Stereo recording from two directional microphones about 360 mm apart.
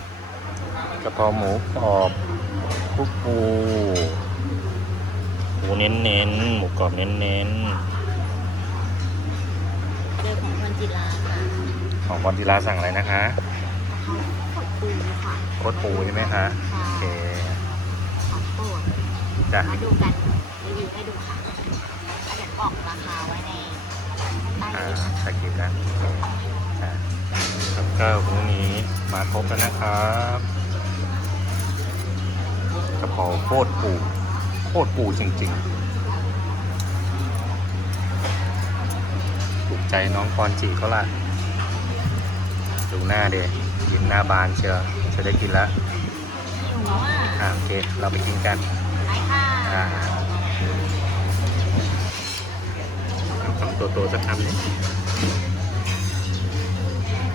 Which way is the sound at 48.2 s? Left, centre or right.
Centre.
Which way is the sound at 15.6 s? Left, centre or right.
Centre.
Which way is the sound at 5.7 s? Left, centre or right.
Centre.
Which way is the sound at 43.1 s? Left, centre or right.
Centre.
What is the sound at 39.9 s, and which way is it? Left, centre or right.
Speech, centre.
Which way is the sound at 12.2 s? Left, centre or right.
Centre.